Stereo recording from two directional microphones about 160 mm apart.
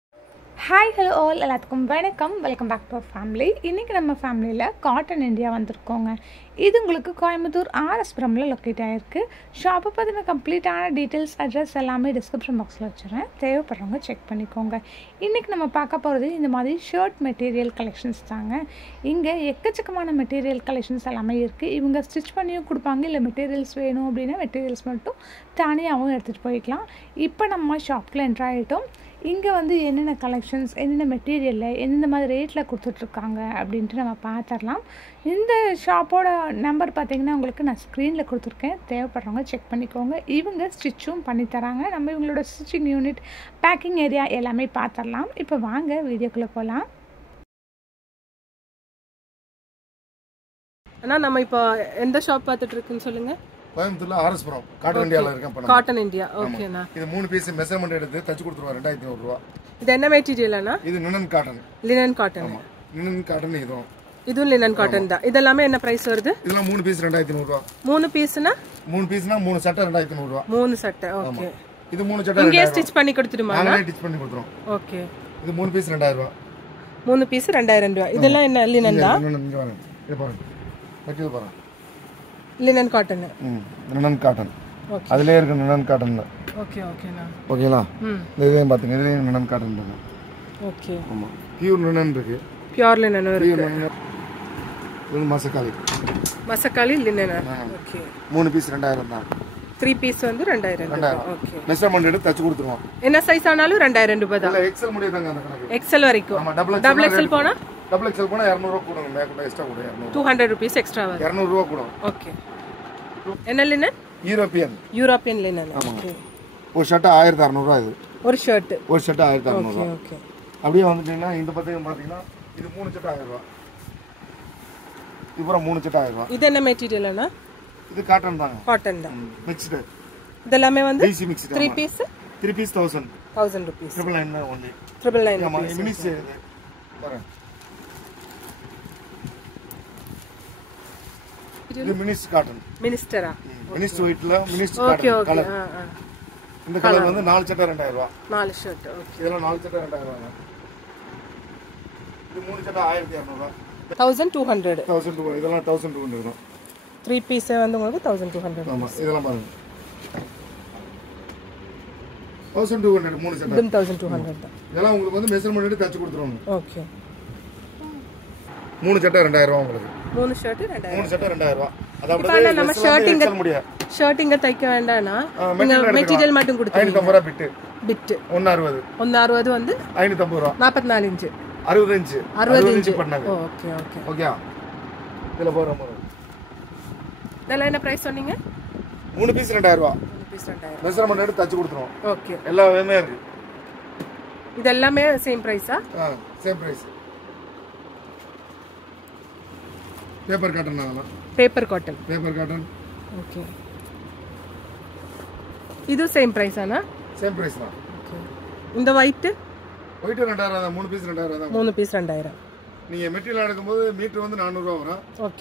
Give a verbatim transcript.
Hi hello all எல்லாத்துக்கும் வணக்கம். Welcome back to our family. இன்றைக்கி நம்ம ஃபேமிலியில் காட்டன் இந்தியா வந்திருக்கோங்க. இது உங்களுக்கு கோயம்புத்தூர் ஆர்எஸ்புரமில் லொக்கேட் ஆகிருக்கு. ஷாப்பை பற்றின கம்ப்ளீட்டான டீட்டெயில்ஸ், அட்ரஸ் எல்லாமே டிஸ்கிரிப்ஷன் பாக்ஸில் வச்சுருவேன். தேவைப்படுறவங்க செக் பண்ணிக்கோங்க. இன்றைக்கி நம்ம பார்க்க போகிறது இந்த மாதிரி ஷர்ட் மெட்டீரியல் கலெக்ஷன்ஸ் தாங்க. இங்கே எக்கச்சக்கமான மெட்டீரியல் கலெக்ஷன்ஸ் எல்லாமே இருக்குது. இவங்க ஸ்டிச் பண்ணியும் கொடுப்பாங்க. இல்லை மெட்டீரியல்ஸ் வேணும் அப்படின்னா மெட்டீரியல்ஸ் மட்டும் தனியாகவும் எடுத்துகிட்டு போய்க்கலாம். இப்போ நம்ம ஷாப்பில் என்ட்ரு ஆகிட்டோம். இங்கே வந்து என்னென்ன கலெக்ஷன்ஸ், என்னென்ன மெட்டீரியலில் எந்தெந்த மாதிரி ரேட்டில் கொடுத்துட்ருக்காங்க அப்படின்ட்டு நம்ம பார்த்துடலாம். இந்த ஷாப்போட நம்பர் பார்த்திங்கன்னா உங்களுக்கு நான் ஸ்க்ரீனில் கொடுத்துருக்கேன். தேவைப்படுறவங்க செக் பண்ணிக்கோங்க. இவங்க ஸ்டிச்சும் பண்ணித்தராங்க. நம்ம இவங்களோட ஸ்டிச்சிங் யூனிட், பேக்கிங் ஏரியா எல்லாமே பார்த்துடலாம். இப்போ வாங்க வீடியோக்குள்ளே போகலாம். ஆனால் நம்ம இப்போ எந்த ஷாப் பார்த்துட்டு இருக்குன்னு சொல்லுங்கள். கோயம்புத்தூர்ல ஆர்எஸ்புரம் காட்டன் இந்தியால இருக்கேன். Cotton India. ஓகேண்ணா. இது மூணு பீஸ் மெஷர்மென்ட் எடுத்து தச்சு கொடுத்துருவா. ரெண்டாயிரத்தி ஐநூறு ரூபா. இது என்ன மெட்டீரியல்னா? இது linen cotton. Linen cotton. Linen cotton. இதுவும் இதுவும் லினன் காட்டன் தான். இதெல்லாம் என்ன பிரைஸ் வருது? இதெல்லாம் மூணு பீஸ் ரெண்டாயிரத்தி ஐநூறு ரூபா. மூணு பீஸ்னா மூணு பீஸ்னா மூணு சட்டை ரெண்டாயிரத்தி ஐநூறு ரூபா. மூணு சட்டை. ஓகே. இது மூணு சட்டை இங்கே ஸ்டிச் பண்ணி கொடுத்துடுமா? நாங்களே ஸ்டிச் பண்ணி கொடுத்துறோம். ஓகே. இது மூணு பீஸ் ரெண்டாயிரம் ரூபா. மூணு பீஸ் ரெண்டாயிரம் ரூபா. இதெல்லாம் என்ன லினன் தான்? இங்க பாருங்க. இது பாருங்க. மெட்டீரியல் பாருங்க. Linen cotton. ம் லினன் காட்டன். ஓகே. அதுலயே இருக்கு லினன் காட்டன். ஓகே ஓகேண்ணா. ஓகேங்களா? ம். இதேம் பாத்தீங்க. இதுலயே லினன் காட்டன் இருக்கு. ஓகே. ஆமா. பியூர் லினன் இருக்கு. பியூர் லினன் இருக்கு. இது மசக்காலி. மசக்காலி லினன். ஓகே. மூணு பீஸ் ரெண்டாயிரம் தான். மூணு பீஸ் வந்து ரெண்டாயிரம். ஓகே. மெஷர்மென்ட் எடுத்து தச்சு கொடுத்துருவோம். என்ன சைஸ் ஆனாலும் ரெண்டாயிரம் ரூபாய் தான். இல்ல எக்ஸ்எல் முடியதாங்க அந்த கணக்கு. எக்ஸ்எல் வரைக்கும். ஆமா. டபுள் டபுள் எக்ஸ்எல் போனா டபுள் எக்ஸ்எல் போனா இருநூறு ரூபாய் கூடுங்க. Makeup extra கூடுங்க. இருநூறு ரூபாய் எக்ஸ்ட்ரா வரும். இருநூறு ரூபாய் கூடும். ஓகே. என்ன linen? European. European linen. Okay. ஒரு ஷர்ட் ஆயிரத்தி அறுநூறு ரூபாய். இது ஒரு ஷர்ட். ஒரு ஷர்ட் ஆயிரத்தி அறுநூறு ரூபாய். ஓகே. அப்படியே வந்துட்டீங்கன்னா இந்த பக்கம் பாத்தீங்கன்னா இது மூணு ஷர்ட் ஆயிரம் ரூபாய். இதுப்புறம் மூணு ஷர்ட் ஆயிரம் ரூபாய். இது என்ன மெட்டீரியல்னா? இது காட்டன் தாங்க. காட்டன் தான். மிக்ஸ்டு. இதெல்லாம் வந்து டிசி மிக்ஸ்டு. மூணு பீஸ் மூணு பீஸ் ஆயிரம். ஆயிரம் ரூபாய். ட்ரிபிள் நைன் தான் ஒன்லி. Triple nine. ஆமா. மினிஸ் இது பாருங்க. இது மினிஸ் காட்டன். மினிஸ்டரா? மினிஸ் ஒயிட்ல மினிஸ் காட்டன் கலர். இந்த கலர் வந்து நாலு சட்டை ரெண்டாயிரம் ரூபாய். நாலு ஷர்ட். ஓகே. இதெல்லாம் நாலு சட்டை ரெண்டாயிரம் ரூபாய். இது மூணு சட்டை ஆயிரத்தி இருநூறு ரூபாய். ஆயிரத்தி இருநூறு. ஆயிரத்தி இருநூறு. இதெல்லாம் ஆயிரத்தி இருநூறு தான். மூணு பீஸ் வந்து உங்களுக்கு ஆயிரத்தி இருநூறு. ஆமா. இதெல்லாம் பாருங்க. ஆயிரத்தி இருநூறு மூணு சட்டை. இதுவும் ஆயிரத்தி இருநூறு தான். இதெல்லாம் உங்களுக்கு வந்து மெஷர்மென்ட் எடுத்து தச்சு கொடுத்துருவாங்க. ஓகே. மூணு சட்டை ரெண்டாயிரம் ரூபாய் உங்களுக்கு. மூணு ஷர்ட் ரெண்டாயிரம். மூணு ஷர்ட் ரெண்டாயிரம் ரூபாய். அதாவது நம்ம ஷர்ட்டிங்க ஷர்ட்டிங்க தைக்க வேண்டாம்னா மெட்டீரியல் மட்டும் கொடுத்துருங்க. ஐநூற்று ஐம்பது ரூபாய் பிட். பிட் ஒன்று அறுபது. ஒன்று அறுபது வந்து ஐநூற்று ஐம்பது ரூபாய். நாற்பத்தி நாலு இன்ச். அறுபது இன்ச். அறுபது இன்ச் பண்ணாங்க. Okay okay. ஓகே. இதல போறோம் போறோம். இதெல்லாம் என்ன பிரைஸ் சொன்னீங்க? மூணு பீஸ் ரெண்டாயிரம் ரூபாய். மூணு பீஸ் ரெண்டாயிரம். மெஷர்மென்ட் எடுத்து தச்சு கொடுத்துறோம். ஓகே. எல்லாமே இருக்கு. இதெல்லாம் சேம் பிரைஸா? ஆ சேம் பிரைஸ். பேப்பர் காட்டன் தான். Paper cotton. Paper cotton. Okay. இது சேம் பிரைஸ் ஆனா? சேம் பிரைஸ் தான். ஓகே. இந்த ஒயிட்? ஒயிட் ரெண்டாயிரம் தான். மூணு பீஸ் ரெண்டாயிரம் தான். மூணு பீஸ் ரெண்டாயிரம். நீங்க மெட்டீரியல் எடுக்கும்போது மீட்டர் வந்து நானூறு ரூபாய் வரும். ஓகே.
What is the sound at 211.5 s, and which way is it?
A woman's voice, 20° left (ahead or behind).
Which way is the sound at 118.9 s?
45° right (ahead or behind).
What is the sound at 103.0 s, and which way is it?
A woman's voice, centre (ahead or behind).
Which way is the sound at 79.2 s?
75° left (ahead or behind).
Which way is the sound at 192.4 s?
10° right (ahead or behind).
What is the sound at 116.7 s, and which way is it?
Speech, 50° right (ahead or behind).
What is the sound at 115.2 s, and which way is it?
Speech, 25° left (ahead or behind).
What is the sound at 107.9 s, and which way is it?
Speech, 10° left (ahead or behind).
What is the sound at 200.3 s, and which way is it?
A man's voice, 70° right (ahead or behind).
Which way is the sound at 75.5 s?
35° left (ahead or behind).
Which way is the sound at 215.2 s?
25° right (ahead or behind).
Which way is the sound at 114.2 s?
10° right (ahead or behind).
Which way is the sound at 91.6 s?
70° right (ahead or behind).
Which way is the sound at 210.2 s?
20° right (ahead or behind).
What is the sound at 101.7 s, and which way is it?
Speech, 40° right (ahead or behind).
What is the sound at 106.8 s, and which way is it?
A man's voice, 5° right (ahead or behind).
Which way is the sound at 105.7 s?
Centre (ahead or behind).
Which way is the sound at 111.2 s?
10° left (ahead or behind).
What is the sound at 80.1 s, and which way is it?
Speech, 65° left (ahead or behind).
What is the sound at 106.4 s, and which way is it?
Speech, 15° left (ahead or behind).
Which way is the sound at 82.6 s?
20° left (ahead or behind).